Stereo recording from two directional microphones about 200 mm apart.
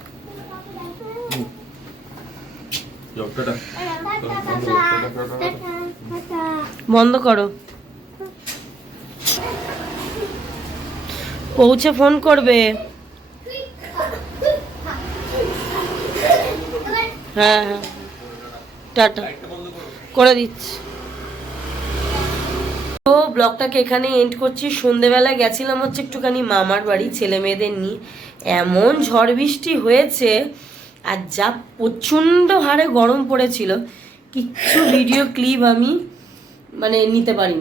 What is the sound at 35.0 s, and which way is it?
Speech, 5° left (ahead or behind).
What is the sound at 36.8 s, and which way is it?
A woman's voice, 20° right (ahead or behind).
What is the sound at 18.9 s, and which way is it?
A woman's voice, centre (ahead or behind).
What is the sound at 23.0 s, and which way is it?
Speech, 5° left (ahead or behind).